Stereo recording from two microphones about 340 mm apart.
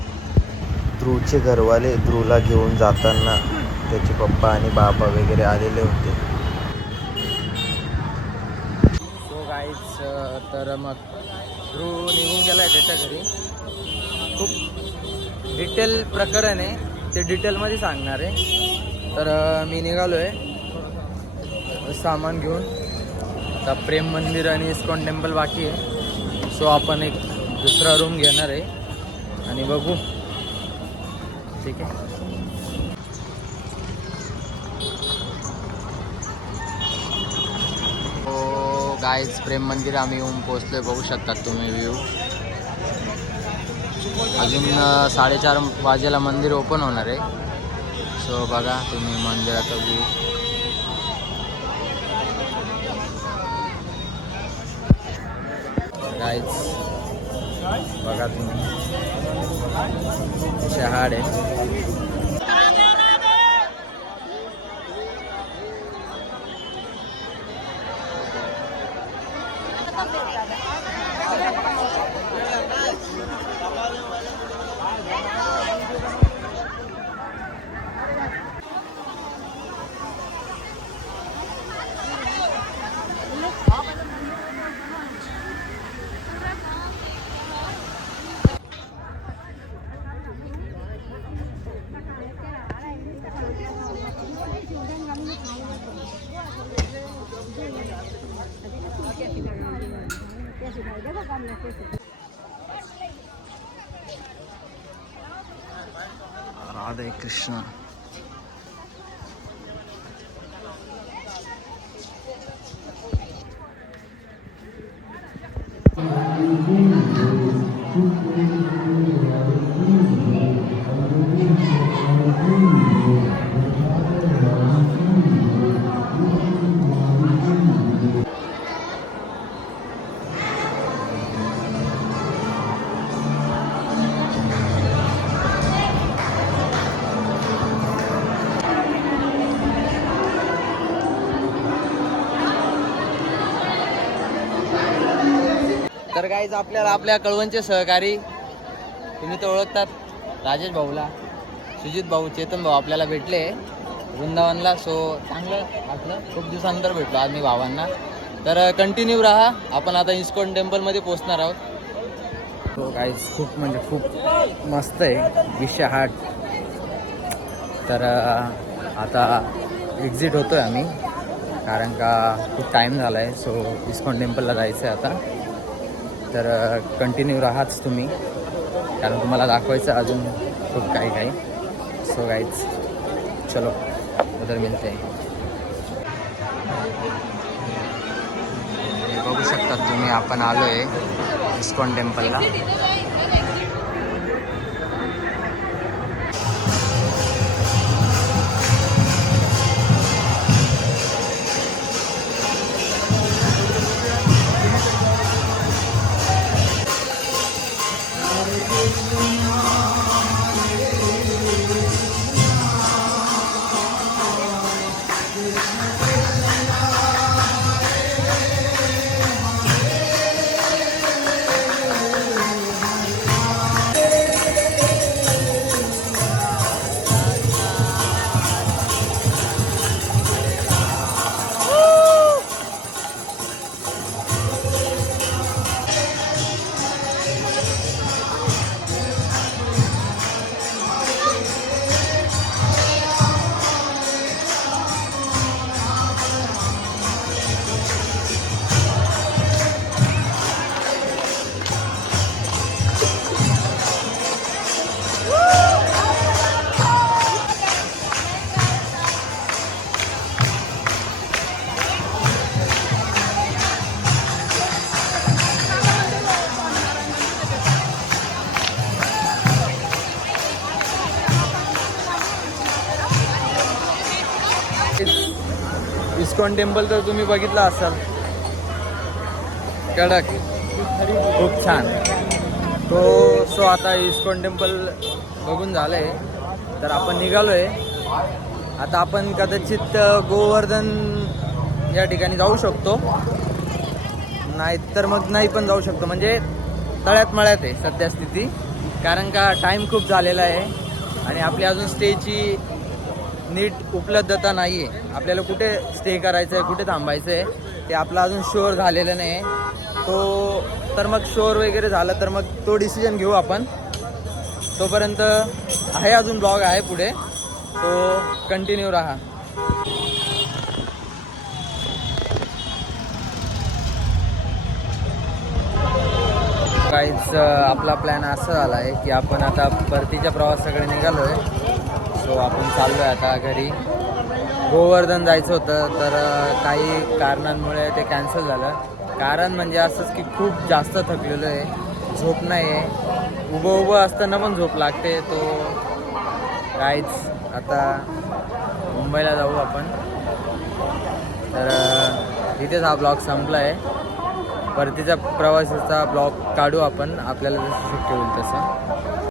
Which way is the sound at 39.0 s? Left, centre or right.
Centre.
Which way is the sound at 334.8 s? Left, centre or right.
Centre.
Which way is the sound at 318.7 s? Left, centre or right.
Centre.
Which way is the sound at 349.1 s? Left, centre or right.
Centre.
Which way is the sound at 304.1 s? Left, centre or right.
Centre.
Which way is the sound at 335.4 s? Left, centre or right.
Centre.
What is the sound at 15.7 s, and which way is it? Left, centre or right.
Speech, centre.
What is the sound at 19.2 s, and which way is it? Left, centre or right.
Mantra, centre.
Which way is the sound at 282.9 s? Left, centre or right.
Centre.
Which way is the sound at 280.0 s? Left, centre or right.
Centre.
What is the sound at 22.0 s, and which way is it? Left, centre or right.
Mantra, centre.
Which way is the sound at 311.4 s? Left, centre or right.
Centre.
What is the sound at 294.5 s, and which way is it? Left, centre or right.
A man's voice, centre.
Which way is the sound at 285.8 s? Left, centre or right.
Centre.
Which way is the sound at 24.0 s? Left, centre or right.
Centre.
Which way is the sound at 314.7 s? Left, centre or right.
Centre.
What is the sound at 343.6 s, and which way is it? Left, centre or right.
Speech, centre.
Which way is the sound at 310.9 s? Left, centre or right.
Centre.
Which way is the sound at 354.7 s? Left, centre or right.
Centre.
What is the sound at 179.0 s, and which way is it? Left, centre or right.
Speech, centre.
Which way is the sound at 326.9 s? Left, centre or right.
Centre.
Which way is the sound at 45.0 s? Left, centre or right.
Centre.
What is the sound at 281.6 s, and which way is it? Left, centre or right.
Speech, centre.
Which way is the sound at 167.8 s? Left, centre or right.
Centre.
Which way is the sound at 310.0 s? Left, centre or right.
Centre.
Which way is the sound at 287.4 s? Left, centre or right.
Centre.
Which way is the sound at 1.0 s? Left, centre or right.
Centre.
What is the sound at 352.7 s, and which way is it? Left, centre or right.
Speech, centre.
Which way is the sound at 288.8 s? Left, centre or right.
Centre.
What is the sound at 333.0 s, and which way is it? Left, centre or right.
Speech, centre.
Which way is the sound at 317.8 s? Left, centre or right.
Centre.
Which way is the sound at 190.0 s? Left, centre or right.
Centre.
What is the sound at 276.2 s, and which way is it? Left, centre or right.
Speech, centre.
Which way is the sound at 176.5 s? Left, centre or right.
Centre.